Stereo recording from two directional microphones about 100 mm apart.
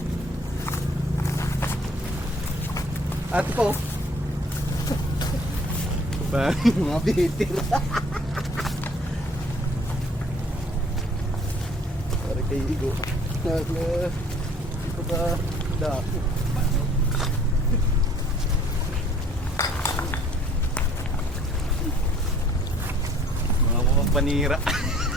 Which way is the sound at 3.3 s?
15° right (ahead or behind).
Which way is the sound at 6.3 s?
5° right (ahead or behind).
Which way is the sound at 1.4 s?
25° left (ahead or behind).